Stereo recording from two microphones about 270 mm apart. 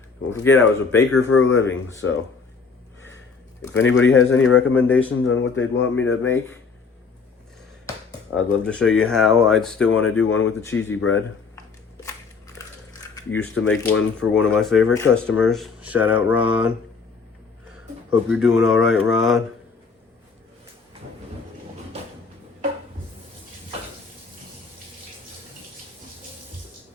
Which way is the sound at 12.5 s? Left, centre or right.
Centre.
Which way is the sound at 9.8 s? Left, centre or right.
Left.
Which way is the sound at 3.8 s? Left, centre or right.
Left.